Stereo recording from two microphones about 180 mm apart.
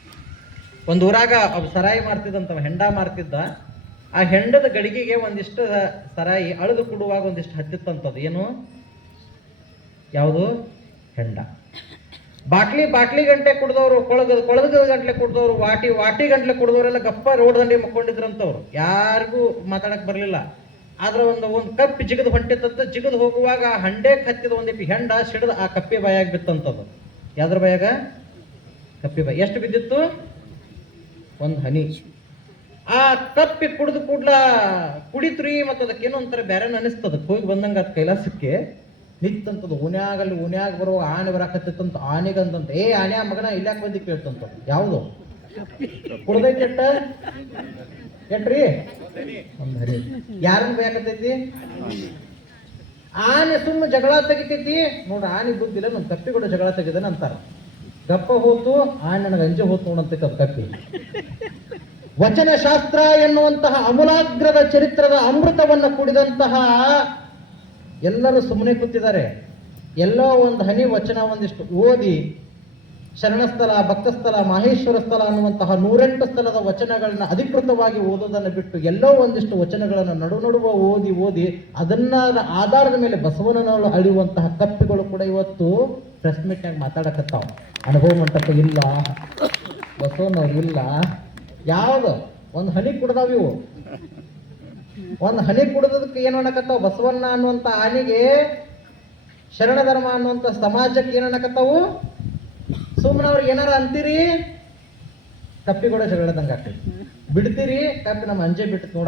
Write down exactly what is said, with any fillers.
ಒಂದು ಊರಾಗ ಒಬ್ಬ ಸರಾಯಿ ಮಾರ್ತಿದ್ದಂತ ಹೆಂಡ ಮಾರ್ತಿದ್ದ. ಆ ಹೆಂಡದ ಗಡಿಗೆಗೆ ಒಂದಿಷ್ಟು ಸರಾಯಿ ಅಳೆದು ಕೊಡುವಾಗ ಒಂದಿಷ್ಟು ಹತ್ತಿತ್ತಂತದ್ದು. ಏನು ಯಾವುದು? ಹೆಂಡ. ಬಾಟ್ಲಿ ಬಾಟ್ಲಿ ಗಂಟೆ ಕುಡ್ದವ್ರು, ಕೊಳಗ ಕೊಳದ ಗಂಟ್ಲೆ ಕುಡ್ದವ್ರು, ವಾಟಿ ವಾಟಿ ಗಂಟ್ಲೆ ಕುಡ್ದವ್ರೆಲ್ಲ ಗಪ್ಪ ರೋಡ್ ದಂಡಿ ಮಕ್ಕೊಂಡಿದ್ರಂತವ್ರು. ಯಾರಿಗೂ ಮಾತಾಡಕ್ ಬರ್ಲಿಲ್ಲ. ಆದ್ರೆ ಒಂದು ಒಂದು ಕಪ್ಪಿ ಜಿಗದ್ ಹೊಂಟಿತ್ತಂತ. ಜಿಗದ್ ಹೋಗುವಾಗ ಹಂಡೆ ಹತ್ತಿದ ಒಂದಿಟ್ಟು ಹೆಂಡ ಸಿಡಿದು ಆ ಕಪ್ಪಿ ಬಾಯಾಗ ಬಿತ್ತಂತದ್ದು. ಯಾವ್ದ್ರ ಬಾಯಾಗ? ಕಪ್ಪಿ ಬಾಯಿ. ಎಷ್ಟು ಬಿದ್ದಿತ್ತು? ಒಂದು ಹನಿ. ಆ ಕಪ್ಪಿ ಕುಡ್ದು ಕೂಡ್ಲ ಕುಡಿತ್ರಿ ಮತ್ತು ಅದಕ್ಕೆ ಏನೋ ಒಂಥರ ಬೇರೆ ಅನಿಸ್ತದ. ಹೋಗಿ ಬಂದಂಗ ಅದ್ ಕೈಲಾಸಕ್ಕೆ ನಿತ್ತಂತದ್ದು. ಓನ್ಯಾಗಲ್ಲಿ ಓನ್ಯಾಗ ಬರೋ ಆನೆ ಬರಾಕತ್ತಿತ್ತಂತ. ಆನೆಗಂತಂತ ಏ ಆನೆ ಮಗನ ಇಲ್ಲಾಕ್ ಬಂದಿ ಕೇಳ್ತಂತ. ಯಾವುದು? ಕುಡ್ದೈತಿ ಎಟ್ಟ ಎಟ್ರಿ? ಒಂದ್ ಹನಿ. ಯಾರನ್ನ ಬೇಕತ್ತೈತಿ? ಆನೆ ಸುಮ್ಮ ಜಗಳ ತೆಗಿತೈತಿ. ನೋಡ್ರಿ ಆನೆ ಬುದ್ಧಿಲ್ಲ, ನಮ್ ಕಪ್ಪಿ ಕೂಡ ಜಗಳ ತೆಗಿದಾನ ಅಂತಾರ. ಗಪ್ಪ ಹೋತು ಆನೆ ನನಗೆ ಅಂಜೆ ಹೋತು ನೋಡಂತೈತಿ ಅದು ಕಪ್ಪಿ. ವಚನಶಾಸ್ತ್ರ ಎನ್ನುವಂತಹ ಅಮೂಲಾಗ್ರದ ಚರಿತ್ರದ ಅಮೃತವನ್ನು ಕುಡಿದಂತಹ ಎಲ್ಲರೂ ಸುಮ್ಮನೆ ಕೂತಿದ್ದಾರೆ. ಎಲ್ಲೋ ಒಂದು ಹನಿ ವಚನ ಒಂದಿಷ್ಟು ಓದಿ ಶರಣಸ್ಥಳ, ಭಕ್ತಸ್ಥಳ, ಮಾಹೇಶ್ವರ ಸ್ಥಳ ಅನ್ನುವಂತಹ ನೂರೆಂಟು ಸ್ಥಳದ ವಚನಗಳನ್ನ ಅಧಿಕೃತವಾಗಿ ಓದೋದನ್ನು ಬಿಟ್ಟು ಎಲ್ಲೋ ಒಂದಿಷ್ಟು ವಚನಗಳನ್ನು ನಡು ನಡುವ ಓದಿ ಓದಿ ಅದನ್ನ ಆಧಾರದ ಮೇಲೆ ಬಸವನನ್ನು ಅಳಿಯುವಂತಹ ಕಪ್ಪಿಗಳು ಕೂಡ ಇವತ್ತು ಪ್ರೆಸ್ ಮೀಟ್ನಾಗ ಮಾತಾಡಕತ್ತಾವ. ಅನುಭವ ಮಂಟಪ ಇಲ್ಲ, ಬಸವನವ್ರು ಇಲ್ಲ. ಯಾವ್ದು? ಒಂದು ಹನಿ ಕುಡ್ದಾವ ಇವು. ಒಂದು ಹನಿ ಕುಡ್ದದಕ್ಕೆ ಏನ್ ಅನ್ನಕತ್ತಾವ? ಬಸವಣ್ಣ ಅನ್ನುವಂತ ಆನೆಗೆ, ಶರಣ ಧರ್ಮ ಅನ್ನುವಂತ ಸಮಾಜಕ್ಕೆ ಏನ್ ಅನ್ನಕತ್ತಾವು? ಸುಮ್ಮನೆ ಅವ್ರಿಗೆ ಏನಾರ ಅಂತೀರಿ, ಕಪ್ಪಿ ಕೂಡ ಜಗಳದಂಗ ಆಗ್ತೈತಿ. ಬಿಡ್ತೀರಿ, ಕಪ್ಪಿ ನಮ್ಮ ಅಂಜೆ ಬಿಟ್ಟು ನೋಡ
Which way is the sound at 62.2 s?
45° left (ahead or behind).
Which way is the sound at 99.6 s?
45° left (ahead or behind).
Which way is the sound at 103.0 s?
45° left (ahead or behind).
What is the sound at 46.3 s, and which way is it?
A man's voice, 45° left (ahead or behind).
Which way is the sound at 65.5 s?
45° left (ahead or behind).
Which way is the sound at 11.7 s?
85° left.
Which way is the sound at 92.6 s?
40° left (ahead or behind).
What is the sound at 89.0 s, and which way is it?
Speech, 85° right.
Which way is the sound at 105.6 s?
40° left (ahead or behind).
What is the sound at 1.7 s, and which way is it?
A man's voice, 45° left (ahead or behind).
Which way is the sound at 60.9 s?
60° left (ahead or behind).